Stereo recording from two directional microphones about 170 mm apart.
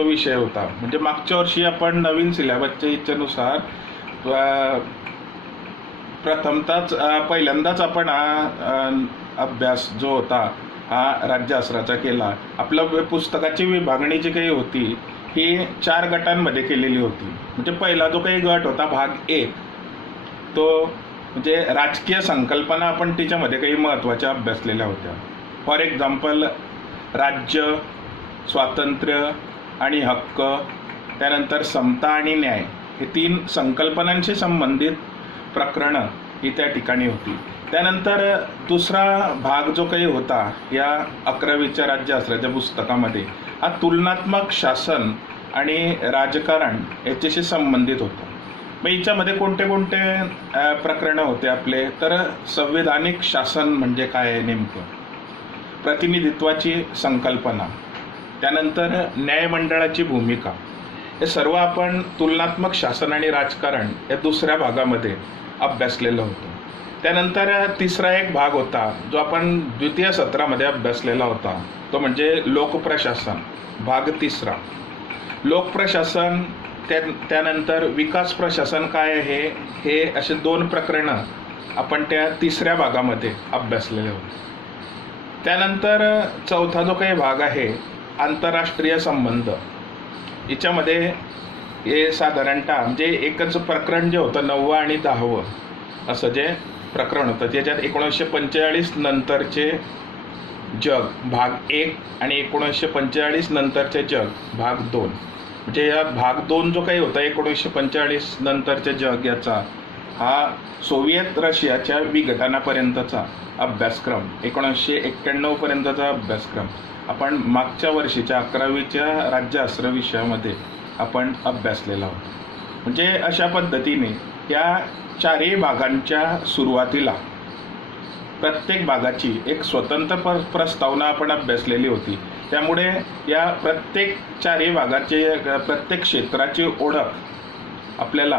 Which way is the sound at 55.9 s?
10° right (ahead or behind).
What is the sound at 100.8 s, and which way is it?
Speech, centre (ahead or behind).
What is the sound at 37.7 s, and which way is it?
Speech, 10° right (ahead or behind).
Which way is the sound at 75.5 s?
Centre (ahead or behind).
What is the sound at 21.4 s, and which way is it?
A man's voice, 10° right (ahead or behind).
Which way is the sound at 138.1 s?
10° right (ahead or behind).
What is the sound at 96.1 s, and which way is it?
Speech, centre (ahead or behind).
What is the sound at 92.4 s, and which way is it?
Speech, 5° right (ahead or behind).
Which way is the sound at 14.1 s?
5° right (ahead or behind).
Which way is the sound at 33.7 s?
10° right (ahead or behind).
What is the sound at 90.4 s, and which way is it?
Speech, centre (ahead or behind).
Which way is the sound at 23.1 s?
10° right (ahead or behind).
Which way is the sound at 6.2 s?
10° right (ahead or behind).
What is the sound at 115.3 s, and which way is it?
A man's voice, 10° right (ahead or behind).